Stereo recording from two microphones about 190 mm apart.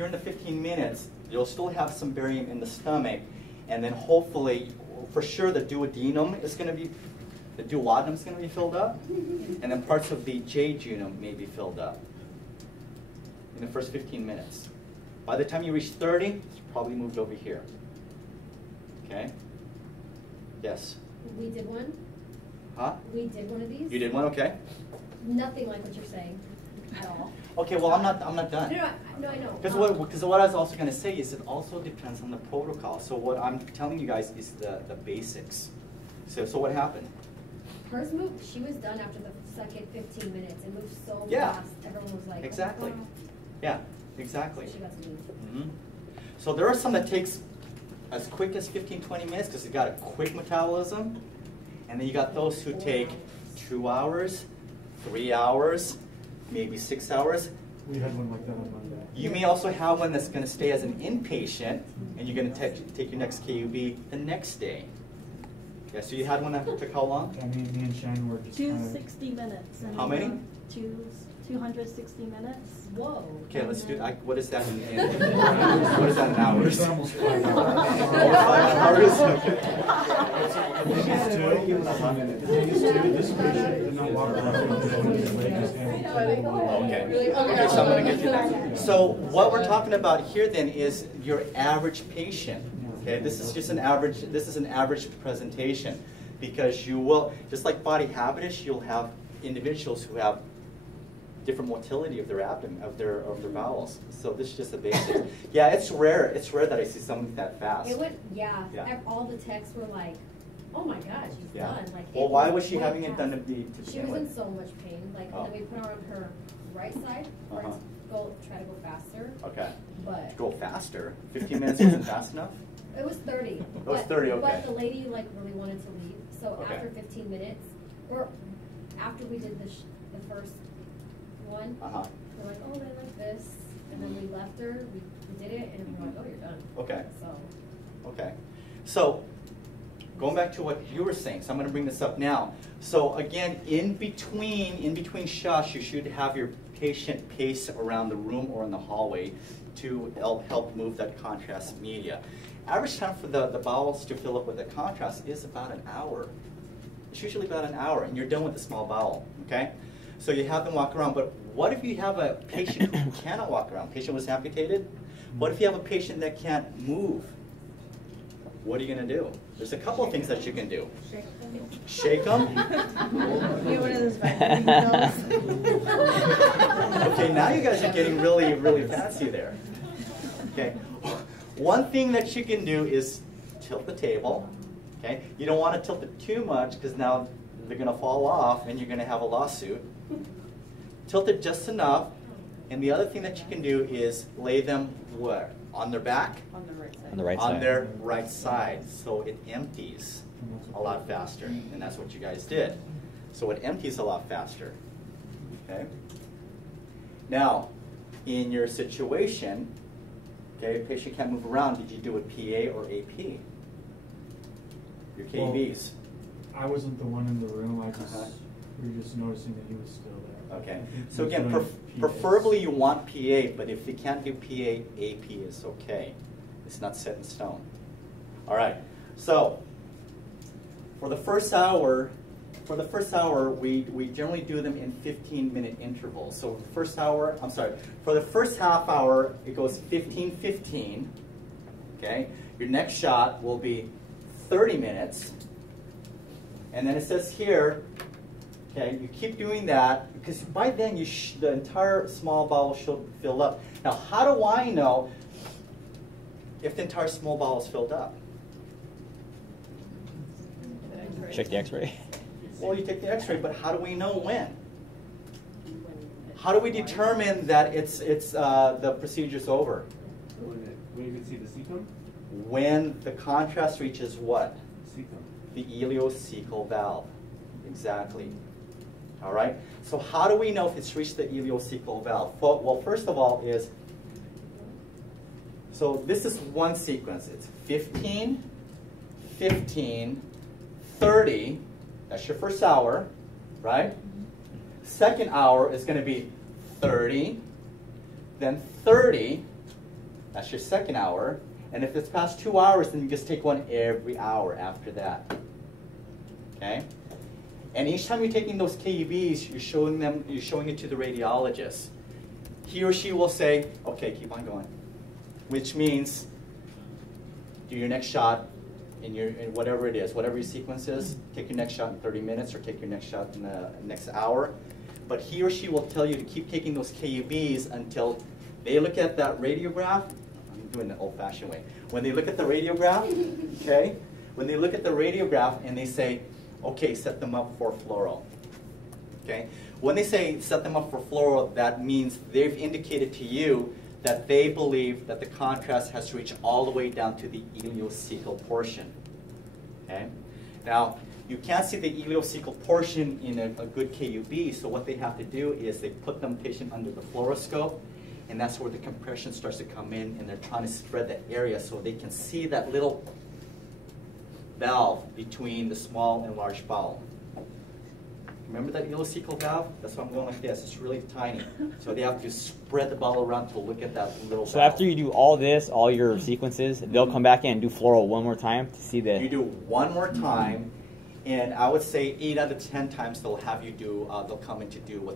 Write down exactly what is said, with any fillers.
During the fifteen minutes, you'll still have some barium in the stomach, and then hopefully, for sure, the duodenum is going to be, the duodenum is going to be filled up, and then parts of the jejunum may be filled up in the first fifteen minutes. By the time you reach thirty, it's probably moved over here. Okay? Yes? We did one. Huh? We did one of these. You did one? Okay. Nothing like what you're saying at all. Okay, well, I'm not, I'm not done. No, no, no I know. Because um, what, because what I was also going to say is it also depends on the protocol. So what I'm telling you guys is the, the basics. So, so what happened? Hers moved, she was done after the second fifteen minutes. It moved so yeah. fast. Everyone was like, exactly. Oh. Yeah, exactly. So she got to move. Mm-hmm. So there are some that takes as quick as fifteen, twenty minutes because you got a quick metabolism. And then you got those who take two hours, three hours, maybe six hours. We had one like that on Monday. You may also have one that's going to stay as an inpatient, and you're going to take your next K U B the next day. Yeah, so you had one that took how long? I mean, me and Shannon were just two sixty minutes. How many? Two, two hundred sixty minutes. Whoa. Okay, let's do. I, what is that in, in what is that in hours? It's almost five hours. The thing is two. The thing is two. This patient did not walk around. Okay. Okay, so I'm going to get you that. So what we're talking about here then is your average patient. Okay, this is just an average. This is an average presentation, because you will, just like body habitus, you'll have individuals who have different motility of their abdomen, of their of their bowels. So this is just the basics. Yeah, it's rare. It's rare that I see someone that fast. It went. Yeah. yeah. All the texts were like, "Oh my God, she's yeah. done." Like. Well, why was she having fast. it done to be? To she was with? in so much pain. Like, oh. and then we put her on her right side. Uh -huh. Go try to go faster. Okay. But go faster. Fifteen minutes wasn't fast enough. It was thirty. It was but, thirty, okay. But the lady like really wanted to leave, so okay. after fifteen minutes, or after we did the sh the first one, uh-huh. we're like, oh, they like this, and then we left her, we, we did it, and we were like, oh, you're done. Okay. So. Okay. So, going back to what you were saying, so I'm going to bring this up now. So again, in between, in between shots, you should have your patient pace around the room or in the hallway to help help move that contrast media. Average time for the, the bowels to fill up with the contrast is about an hour. It's usually about an hour, and you're done with the small bowel, okay? So you have them walk around, but what if you have a patient who cannot walk around? Patient was amputated? What if you have a patient that can't move? What are you going to do? There's a couple of things that you can do. Shake them. Shake them? Okay, now you guys are getting really, really fancy there. Okay. One thing that you can do is tilt the table. Okay. You don't want to tilt it too much because now they're going to fall off and you're going to have a lawsuit. Tilt it just enough. And the other thing that you can do is lay them where? On their back? On the right side. On the right side. On their right side. So it empties a lot faster. And that's what you guys did. So it empties a lot faster. Okay. Now, in your situation, Okay, patient can't move around. Did you do it P A or A P? Your K Vs. Well, I wasn't the one in the room. I just uh-huh. we were just noticing that he was still there. Okay. So again, pref preferably you want P A, but if you can't do P A, A P is okay. It's not set in stone. All right. So for the first hour, for the first hour, we we generally do them in fifteen minute intervals. So the first hour, I'm sorry, for the first half hour, it goes fifteen fifteen. Okay. Your next shot will be thirty minutes, and then it says here, okay, you keep doing that because by then you sh the entire small bowel should fill up. Now, how do I know if the entire small bowel is filled up? Check the X-ray. Well, you take the X-ray, but how do we know when? How do we determine that it's it's uh, the procedure's over? When you can see the cecum? When the contrast reaches what? Cecum. The ileocecal valve. Exactly. All right. So how do we know if it's reached the ileocecal valve? Well, first of all, is so this is one sequence. It's fifteen, fifteen, thirty. That's your first hour, right? Second hour is going to be thirty, then thirty. That's your second hour. And if it's past two hours, then you just take one every hour after that. Okay? And each time you're taking those K E Vs, you're showing them, you're showing it to the radiologist. He or she will say, okay, keep on going. Which means do your next shot in your in whatever it is, whatever your sequence is, take your next shot in thirty minutes or take your next shot in the next hour. But he or she will tell you to keep taking those K E Vs until they look at that radiograph. I'm doing the old-fashioned way. When they look at the radiograph, okay, when they look at the radiograph and they say, okay, set them up for fluoro. Okay, when they say set them up for fluoro, that means they've indicated to you that they believe that the contrast has to reach all the way down to the ileocecal portion. Okay, now you can't see the ileocecal portion in a, a good K U B, so what they have to do is they put the patient under the fluoroscope, and that's where the compression starts to come in, and they're trying to spread that area so they can see that little valve between the small and large bowel. Remember that ileocecal valve? That's why I'm going like this. It's really tiny. So they have to spread the bowel around to look at that little So valve. After you do all this, all your sequences, they'll come back in and do fluoro one more time to see the... You do one more time, and I would say eight out of ten times they'll have you do, uh, they'll come in to do what's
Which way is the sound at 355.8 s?
5° right (ahead or behind).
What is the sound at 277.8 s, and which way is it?
Speech, 5° left (ahead or behind).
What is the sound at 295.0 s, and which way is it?
Speech, 10° left (ahead or behind).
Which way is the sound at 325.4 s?
5° left (ahead or behind).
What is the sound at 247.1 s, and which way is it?
Speech, 10° left (ahead or behind).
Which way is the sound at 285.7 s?
10° left (ahead or behind).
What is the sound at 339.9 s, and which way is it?
Speech, centre (ahead or behind).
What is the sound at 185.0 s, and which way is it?
Speech, centre (ahead or behind).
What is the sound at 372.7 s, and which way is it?
A man's voice, 5° right (ahead or behind).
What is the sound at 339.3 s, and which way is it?
Speech, centre (ahead or behind).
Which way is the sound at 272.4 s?
5° left (ahead or behind).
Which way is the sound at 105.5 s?
5° left (ahead or behind).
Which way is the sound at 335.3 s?
Centre (ahead or behind).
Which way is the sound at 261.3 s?
Centre (ahead or behind).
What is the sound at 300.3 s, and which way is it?
Speech, 5° left (ahead or behind).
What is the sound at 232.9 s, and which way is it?
Speech, 15° left (ahead or behind).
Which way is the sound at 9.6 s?
Centre (ahead or behind).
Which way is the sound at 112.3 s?
15° left (ahead or behind).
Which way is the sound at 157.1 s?
5° left (ahead or behind).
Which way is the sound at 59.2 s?
Centre (ahead or behind).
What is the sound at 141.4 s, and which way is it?
Speech, centre (ahead or behind).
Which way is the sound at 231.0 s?
10° left (ahead or behind).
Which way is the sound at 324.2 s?
5° left (ahead or behind).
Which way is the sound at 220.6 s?
10° left (ahead or behind).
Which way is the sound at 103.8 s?
Centre (ahead or behind).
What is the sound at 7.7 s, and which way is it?
Speech, 5° right (ahead or behind).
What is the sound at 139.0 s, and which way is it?
Speech, centre (ahead or behind).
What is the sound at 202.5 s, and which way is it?
Speech, centre (ahead or behind).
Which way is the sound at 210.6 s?
10° left (ahead or behind).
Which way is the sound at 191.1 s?
Centre (ahead or behind).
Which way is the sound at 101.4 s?
5° left (ahead or behind).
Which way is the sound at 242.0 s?
10° left (ahead or behind).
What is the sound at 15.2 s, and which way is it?
Speech, 5° right (ahead or behind).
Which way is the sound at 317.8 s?
5° left (ahead or behind).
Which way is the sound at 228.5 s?
5° left (ahead or behind).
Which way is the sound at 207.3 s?
5° left (ahead or behind).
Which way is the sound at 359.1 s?
10° right (ahead or behind).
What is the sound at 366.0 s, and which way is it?
Speech, 5° right (ahead or behind).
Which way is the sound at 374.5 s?
10° left (ahead or behind).